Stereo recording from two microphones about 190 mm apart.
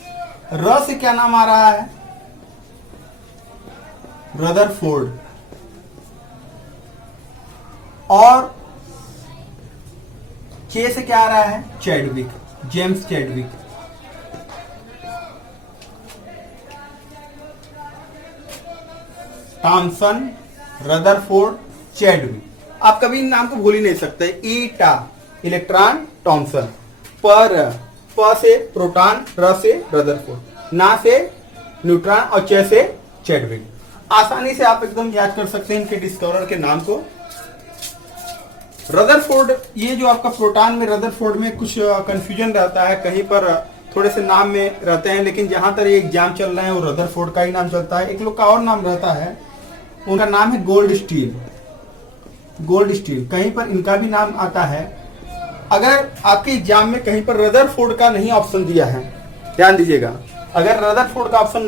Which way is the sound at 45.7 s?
50° left (ahead or behind).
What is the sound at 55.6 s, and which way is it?
Speech, 25° left (ahead or behind).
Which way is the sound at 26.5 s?
Centre (ahead or behind).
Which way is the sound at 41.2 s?
25° left (ahead or behind).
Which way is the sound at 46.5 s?
25° left (ahead or behind).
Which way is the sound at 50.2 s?
25° left (ahead or behind).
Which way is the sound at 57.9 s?
30° left (ahead or behind).